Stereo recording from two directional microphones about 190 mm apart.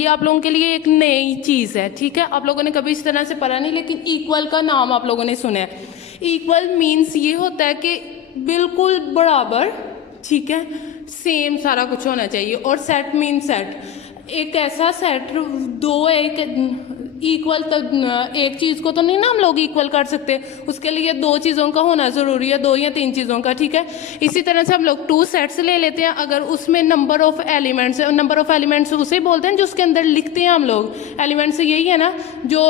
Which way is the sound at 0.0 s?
40° left (ahead or behind).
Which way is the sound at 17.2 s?
30° left (ahead or behind).